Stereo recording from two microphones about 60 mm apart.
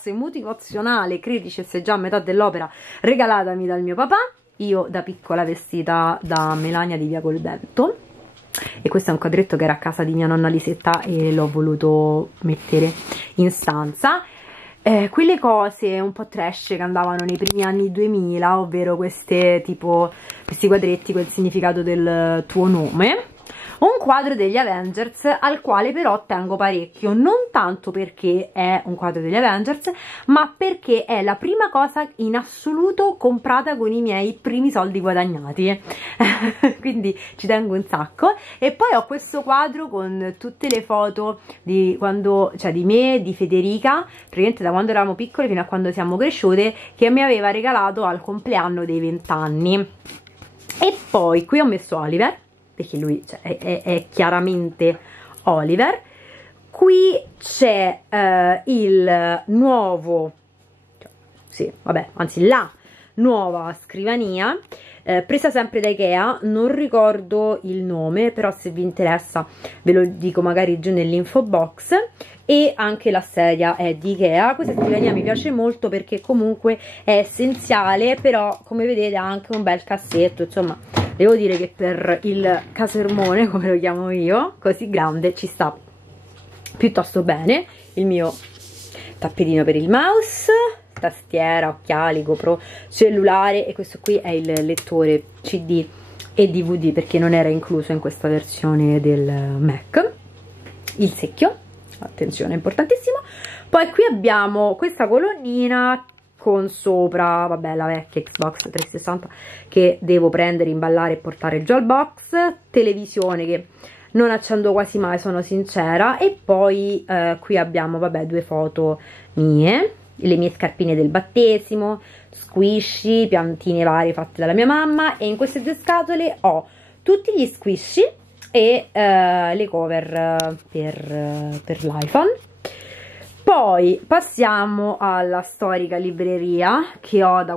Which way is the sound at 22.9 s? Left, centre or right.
Left.